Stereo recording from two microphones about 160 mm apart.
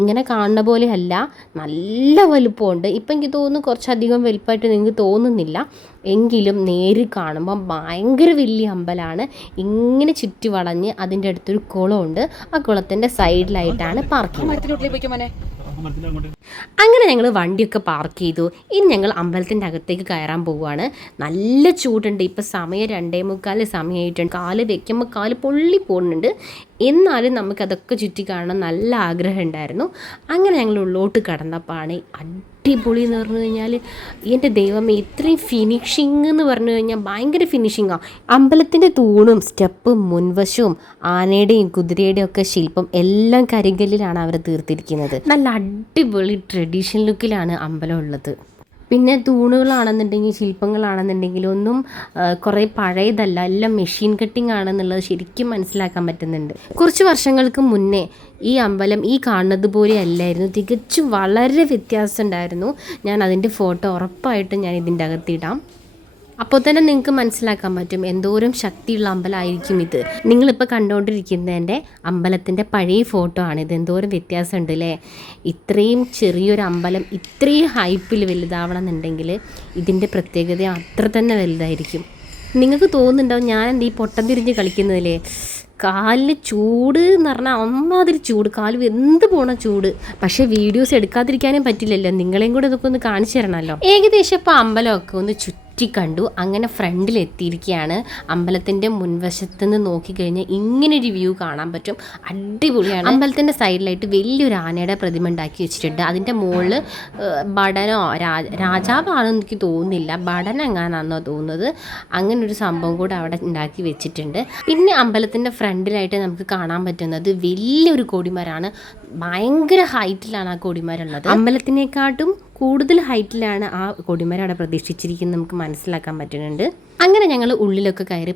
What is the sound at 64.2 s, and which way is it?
Speech, centre (ahead or behind).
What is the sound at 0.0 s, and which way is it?
A woman's voice, 5° left (ahead or behind).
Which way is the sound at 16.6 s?
5° left (ahead or behind).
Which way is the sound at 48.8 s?
20° left (ahead or behind).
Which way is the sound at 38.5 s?
10° left (ahead or behind).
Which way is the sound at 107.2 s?
5° left (ahead or behind).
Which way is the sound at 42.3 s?
Centre (ahead or behind).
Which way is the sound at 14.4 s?
20° left (ahead or behind).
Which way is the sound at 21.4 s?
Centre (ahead or behind).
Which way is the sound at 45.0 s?
20° left (ahead or behind).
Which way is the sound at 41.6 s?
25° right (ahead or behind).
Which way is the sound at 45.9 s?
5° left (ahead or behind).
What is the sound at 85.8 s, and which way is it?
A woman's voice, 5° left (ahead or behind).